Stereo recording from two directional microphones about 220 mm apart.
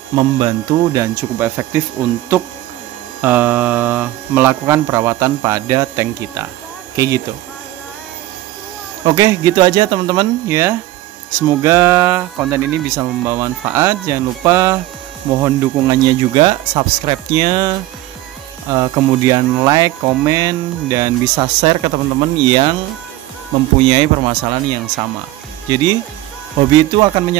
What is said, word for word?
membantu dan cukup efektif untuk uh, melakukan perawatan pada tank kita. Kayak gitu. Oke, gitu aja teman-teman ya. Semoga konten ini bisa membawa manfaat. Jangan lupa mohon dukungannya juga, subscribe-nya, uh, kemudian like, komen, dan bisa share ke teman-teman yang mempunyai permasalahan yang sama. Jadi hobi itu akan menyenangkan.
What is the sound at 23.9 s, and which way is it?
Speech, 25° right (ahead or behind).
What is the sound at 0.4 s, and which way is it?
Speech, 15° right (ahead or behind).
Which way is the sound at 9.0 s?
20° right (ahead or behind).